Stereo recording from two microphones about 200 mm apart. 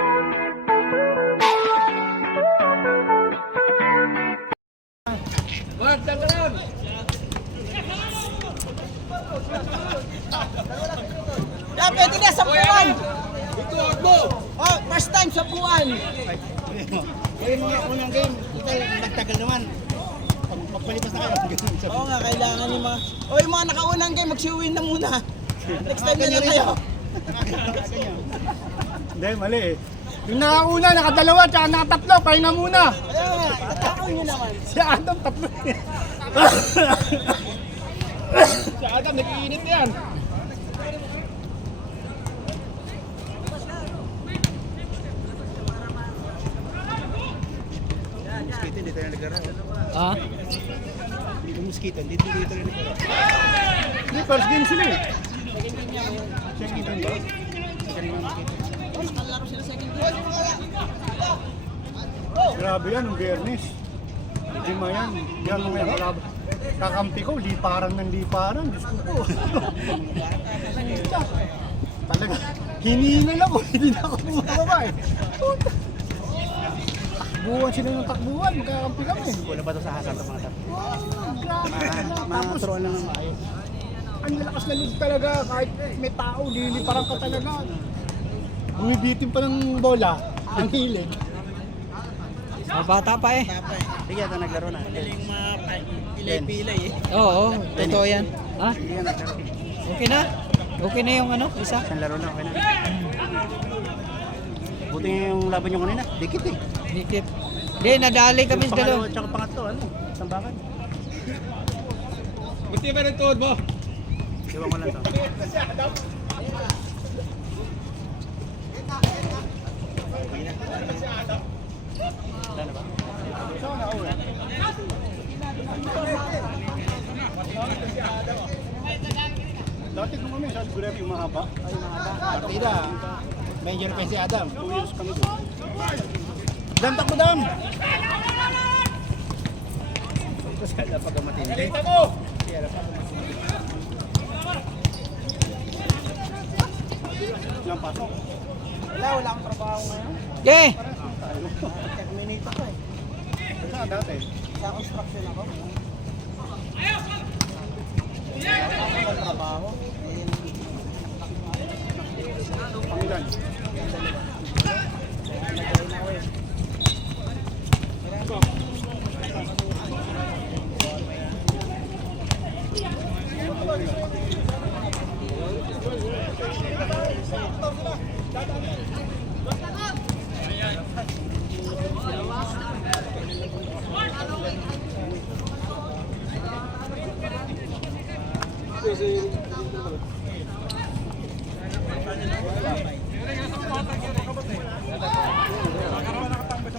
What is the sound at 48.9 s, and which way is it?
Basketball bounce, 55° right (ahead or behind).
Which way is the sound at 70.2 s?
50° right (ahead or behind).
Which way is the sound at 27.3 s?
40° right (ahead or behind).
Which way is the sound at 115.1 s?
55° right (ahead or behind).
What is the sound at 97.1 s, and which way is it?
Speech, 35° right (ahead or behind).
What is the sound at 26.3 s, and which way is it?
Speech, 20° right (ahead or behind).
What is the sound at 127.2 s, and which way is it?
Vehicle, 50° right (ahead or behind).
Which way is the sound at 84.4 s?
15° left (ahead or behind).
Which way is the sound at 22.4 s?
20° right (ahead or behind).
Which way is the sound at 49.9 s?
30° right (ahead or behind).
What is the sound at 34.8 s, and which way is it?
A man's voice, 10° left (ahead or behind).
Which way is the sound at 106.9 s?
30° right (ahead or behind).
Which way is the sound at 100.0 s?
35° right (ahead or behind).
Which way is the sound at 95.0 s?
40° right (ahead or behind).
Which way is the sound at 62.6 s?
10° left (ahead or behind).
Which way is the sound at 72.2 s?
20° left (ahead or behind).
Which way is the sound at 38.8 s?
45° right (ahead or behind).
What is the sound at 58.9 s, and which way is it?
Vehicle, 25° right (ahead or behind).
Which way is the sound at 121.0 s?
55° right (ahead or behind).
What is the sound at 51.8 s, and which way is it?
Speech, 45° right (ahead or behind).